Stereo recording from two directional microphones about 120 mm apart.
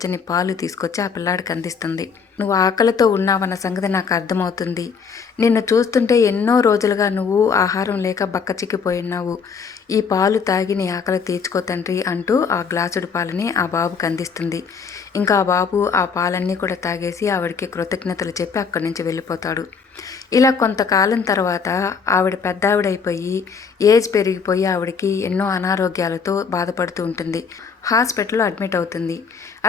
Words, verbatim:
పచ్చని పాలు తీసుకొచ్చి ఆ పిల్లాడికి అందిస్తుంది. నువ్వు ఆకలితో ఉన్నావన్న సంగతి నాకు అర్థమవుతుంది. నిన్ను చూస్తుంటే ఎన్నో రోజులుగా నువ్వు ఆహారం లేక బక్కచిక్కిపోయి ఉన్నావు. ఈ పాలు తాగి నీ ఆకలి తీర్చుకో తండ్రి అంటూ ఆ గ్లాసుడు పాలని ఆ బాబుకి అందిస్తుంది. ఇంకా ఆ బాబు ఆ పాలన్నీ కూడా తాగేసి ఆవిడకి కృతజ్ఞతలు చెప్పి అక్కడి నుంచి వెళ్ళిపోతాడు. ఇలా కొంతకాలం తర్వాత ఆవిడ పెద్ద ఆవిడైపోయి ఏజ్ పెరిగిపోయి ఆవిడకి ఎన్నో అనారోగ్యాలతో బాధపడుతూ ఉంటుంది. హాస్పిటల్లో అడ్మిట్ అవుతుంది.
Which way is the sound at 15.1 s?
25° left (ahead or behind).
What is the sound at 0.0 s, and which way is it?
A woman's voice, 30° left (ahead or behind).